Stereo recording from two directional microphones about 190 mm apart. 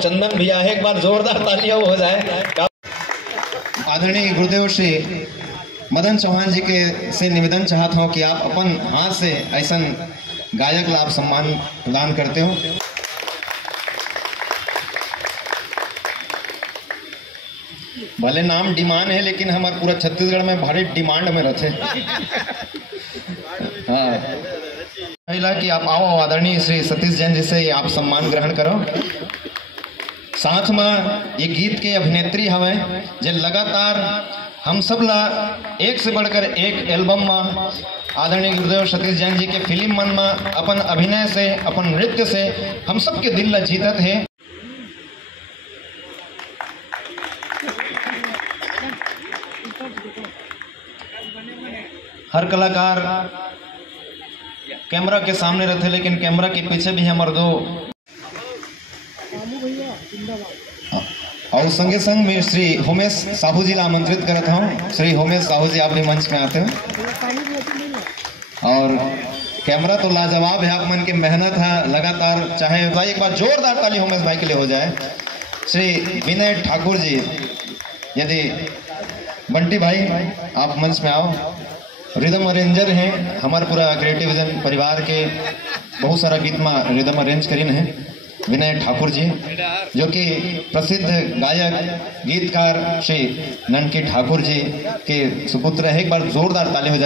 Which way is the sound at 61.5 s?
40° right (ahead or behind).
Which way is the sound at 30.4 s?
45° right (ahead or behind).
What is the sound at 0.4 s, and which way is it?
A man's voice, 30° left (ahead or behind).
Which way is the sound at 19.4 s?
45° right (ahead or behind).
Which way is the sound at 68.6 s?
40° right (ahead or behind).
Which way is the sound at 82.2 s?
40° right (ahead or behind).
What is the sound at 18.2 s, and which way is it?
A man's voice, 45° right (ahead or behind).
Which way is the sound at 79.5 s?
45° right (ahead or behind).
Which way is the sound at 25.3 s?
35° right (ahead or behind).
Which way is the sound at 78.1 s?
45° right (ahead or behind).